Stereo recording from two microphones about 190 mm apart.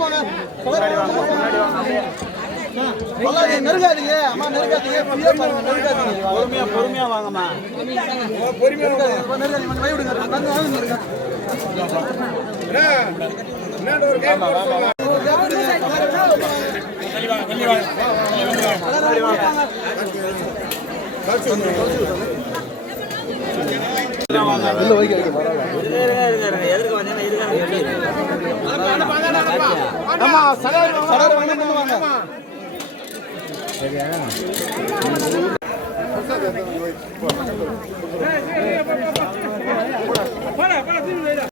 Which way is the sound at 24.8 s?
25° left (ahead or behind).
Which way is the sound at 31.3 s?
40° left (ahead or behind).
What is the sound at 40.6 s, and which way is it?
Speech, 55° right (ahead or behind).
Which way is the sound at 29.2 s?
20° right (ahead or behind).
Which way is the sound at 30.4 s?
20° left (ahead or behind).